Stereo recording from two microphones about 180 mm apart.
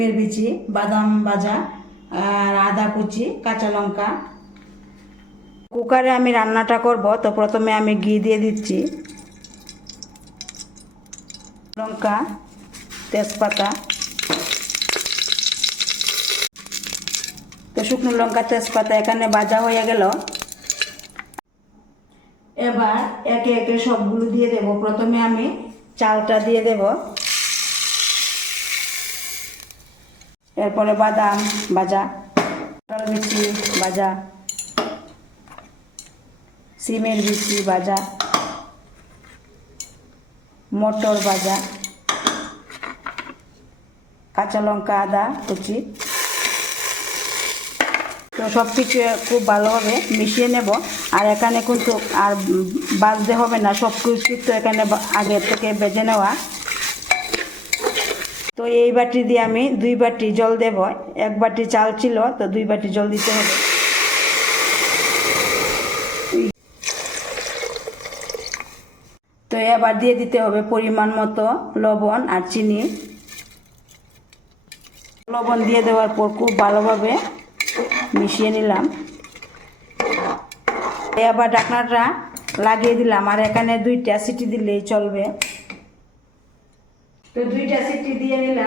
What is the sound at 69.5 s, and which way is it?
Speech, 15° right (ahead or behind).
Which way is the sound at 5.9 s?
5° right (ahead or behind).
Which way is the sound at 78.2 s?
10° left (ahead or behind).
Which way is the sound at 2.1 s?
35° right (ahead or behind).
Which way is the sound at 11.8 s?
5° right (ahead or behind).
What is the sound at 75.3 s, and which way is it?
A man's voice, 10° left (ahead or behind).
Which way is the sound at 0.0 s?
50° right (ahead or behind).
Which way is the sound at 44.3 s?
15° right (ahead or behind).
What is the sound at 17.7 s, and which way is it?
Speech, 20° right (ahead or behind).